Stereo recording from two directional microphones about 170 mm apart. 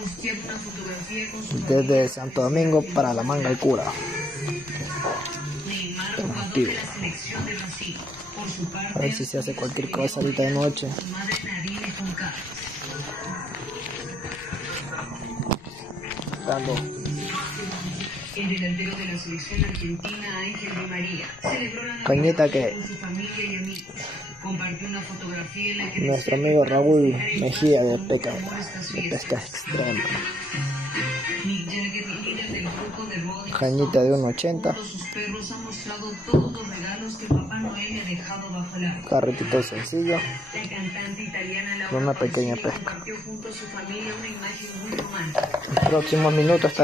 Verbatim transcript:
Desde Santo Domingo para la Manga y Cura. Activo. A ver si se hace cualquier cosa ahorita de noche. Dando. El delantero de la selección argentina, Ángel Di María, celebró la Cañita que con su familia y amigos. Compartió una fotografía en la que nuestro amigo Raúl Mejía de Pesca, de pesca extrema. Cañita de uno ochenta. Carretito sencillo. Con una pequeña pesca. En próximos minutos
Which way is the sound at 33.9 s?
30° right (ahead or behind).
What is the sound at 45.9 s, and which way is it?
Speech, centre (ahead or behind).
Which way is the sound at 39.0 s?
30° right (ahead or behind).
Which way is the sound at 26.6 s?
40° right (ahead or behind).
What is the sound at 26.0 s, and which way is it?
Speech, 30° right (ahead or behind).